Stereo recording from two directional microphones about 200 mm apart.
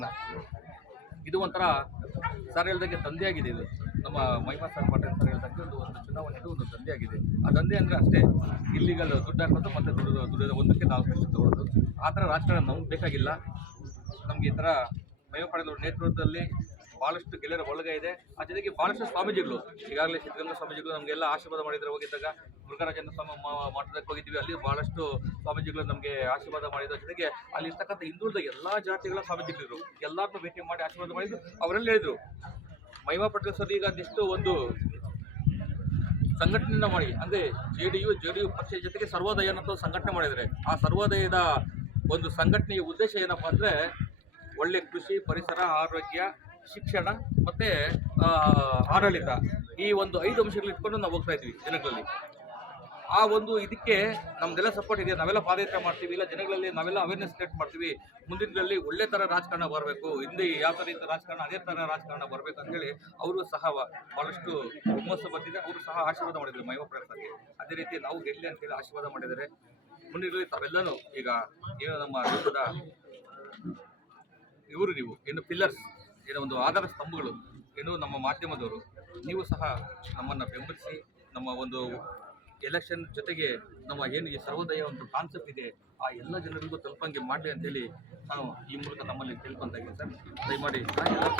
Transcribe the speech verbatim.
ಇದು ಒಂಥರ ಸರ್ ಹೇಳ್ದಂಗೆ ದಂಧೆ ಆಗಿದೆ. ಇದು ನಮ್ಮ ಮಹಿಮಾ ಸರ್ ಪಾಟೀಲ್ ಸರ್ ಹೇಳ್ದಂಗೆ ಒಂದು ಒಂದು ಚುನಾವಣೆದು ಒಂದು ದಂಧೆ ಆಗಿದೆ. ಆ ದಂಧೆ ಅಂದರೆ ಅಷ್ಟೇ, ಇಲ್ಲಿಗಲ್ ದುಡ್ಡು ಹಾಕೋದು ಮತ್ತು ದುಡ್ಡು ದುಡ್ಡು ಒಂದಕ್ಕೆ ನಾಲ್ಕು ಲಕ್ಷ ತಗೊಳ್ಳೋದು. ಆ ಥರ ರಾಜಕಾರಣ ನಮ್ಗೆ ಬೇಕಾಗಿಲ್ಲ. ನಮಗೆ ಈ ಥರ ಮಹಿಮಾ ಪಾಟೀಲ್ ಅವರ ನೇತೃತ್ವದಲ್ಲಿ ಭಾಳಷ್ಟು ಗೆಳೆಯರ ಒಳಗ ಇದೆ. ಆ ಜೊತೆಗೆ ಭಾಳಷ್ಟು ಸ್ವಾಮೀಜಿಗಳು, ಈಗಾಗಲೇ ಸಿದ್ಧಗಂಗಾ ಸ್ವಾಮೀಜಿಗಳು ನಮಗೆಲ್ಲ ಆಶೀರ್ವಾದ ಮಾಡಿದರೆ ಹೋಗಿದ್ದಾಗ ಮುರುಘರಾಜೇಂದ್ರ ಸ್ವಾಮಿ ಮಠದಕ್ಕೆ ಹೋಗಿದ್ವಿ. ಅಲ್ಲಿ ಭಾಳಷ್ಟು ಸ್ವಾಮೀಜಿಗಳು ನಮಗೆ ಆಶೀರ್ವಾದ ಮಾಡಿದ ಜೊತೆಗೆ ಅಲ್ಲಿರ್ತಕ್ಕಂಥ ಹಿಂದುಳಿದ ಎಲ್ಲ ಜಾತಿಗಳ ಸ್ವಾಮೀಜಿಗಳಿದ್ರು. ಎಲ್ಲರನ್ನೂ ಭೇಟಿ ಮಾಡಿ ಆಶೀರ್ವಾದ ಮಾಡಿದ್ರು. ಅವರೆಲ್ಲ ಹೇಳಿದರು ಮಹಿಮಾ ಪಾಟೀಲ್ ಸರ್ ಈಗ ಅದೆಷ್ಟು ಒಂದು ಸಂಘಟನೆಯನ್ನು ಮಾಡಿ, ಅಂದರೆ J D you J D you ಪಕ್ಷದ ಜೊತೆಗೆ ಸರ್ವೋದಯ ಅನ್ನೋ ಸಂಘಟನೆ ಮಾಡಿದರೆ ಆ ಸರ್ವೋದಯದ ಒಂದು ಸಂಘಟನೆಯ ಉದ್ದೇಶ ಏನಪ್ಪ ಅಂದರೆ ಒಳ್ಳೆ ಕೃಷಿ, ಪರಿಸರ, ಆರೋಗ್ಯ, ಶಿಕ್ಷಣ ಮತ್ತು ಆಡಳಿತ, ಈ ಒಂದು ಐದು ಅಂಶಗಳು ಇಟ್ಕೊಂಡು ನಾವು ಹೋಗ್ತಾ ಇದ್ವಿ ಜನಗಳಲ್ಲಿ. ಆ ಒಂದು ಇದಕ್ಕೆ ನಮ್ದೆಲ್ಲ ಸಪೋರ್ಟ್ ಇದೆ. ನಾವೆಲ್ಲ ಪಾದಯಾತ್ರೆ ಮಾಡ್ತೀವಿ, ಇಲ್ಲ ಜನಗಳಲ್ಲಿ ನಾವೆಲ್ಲ ಅವೇರ್ನೆಸ್ ಕ್ರಿಯೇಟ್ ಮಾಡ್ತೀವಿ. ಮುಂದಿನಗಳಲ್ಲಿ ಒಳ್ಳೆ ಥರ ರಾಜಕಾರಣ ಬರಬೇಕು, ಹಿಂದೆ ಯಾವ ಥರ ಇದ್ದ ರಾಜಕಾರಣ ಅದೇ ಥರ ರಾಜಕಾರಣ ಬರಬೇಕು ಅಂತೇಳಿ ಅವರು ಸಹ ಭಾಳಷ್ಟು ಹುಮ್ಮಸ್ಸು ಬಂದಿದೆ. ಅವರು ಸಹ ಆಶೀರ್ವಾದ ಮಾಡಿದರು ಮಹಿಮಾ ಪಾಟೀಲ್ ಸರ್ಗೆ. ಅದೇ ರೀತಿ ನಾವು ಗೆಲ್ಲಿ ಅಂತೇಳಿ ಆಶೀರ್ವಾದ ಮಾಡಿದ್ದಾರೆ. ಮುಂದಿನಗಳಲ್ಲಿ ತಾವೆಲ್ಲನೂ ಈಗ ಏನು ನಮ್ಮ ದೇಶದ ಇವರು ನೀವು ಏನು ಪಿಲ್ಲರ್ಸ್, ಏನೋ ಒಂದು ಆಧಾರ ಸ್ತಂಭಗಳು, ಏನು ನಮ್ಮ ಮಾಧ್ಯಮದವರು, ನೀವು ಸಹ ನಮ್ಮನ್ನು ಬೆಂಬಲಿಸಿ ನಮ್ಮ ಒಂದು ಎಲೆಕ್ಷನ್ ಜೊತೆಗೆ ನಮ್ಮ ಏನು ಈ ಸರ್ವೋದಯ ಒಂದು ಕಾನ್ಸೆಪ್ಟ್ ಇದೆ ಆ ಎಲ್ಲ ಜನರಿಗೂ ತಲುಪಂಗೆ ಮಾಡಲಿ ಅಂತೇಳಿ ನಾನು ಈ ಮೂಲಕ ನಮ್ಮಲ್ಲಿ ತಿಳ್ಕೊತಾ ಇದ್ದೀನಿ ಸರ್. ದಯಮಾಡಿ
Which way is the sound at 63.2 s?
15° left (ahead or behind).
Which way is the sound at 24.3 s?
10° left (ahead or behind).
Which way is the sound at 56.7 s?
10° left (ahead or behind).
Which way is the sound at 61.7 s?
Centre (ahead or behind).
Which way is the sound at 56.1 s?
Centre (ahead or behind).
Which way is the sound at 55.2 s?
15° left (ahead or behind).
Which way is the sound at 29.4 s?
35° left (ahead or behind).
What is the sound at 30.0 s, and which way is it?
Speech, 10° left (ahead or behind).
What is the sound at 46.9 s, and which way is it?
A man's voice, 10° left (ahead or behind).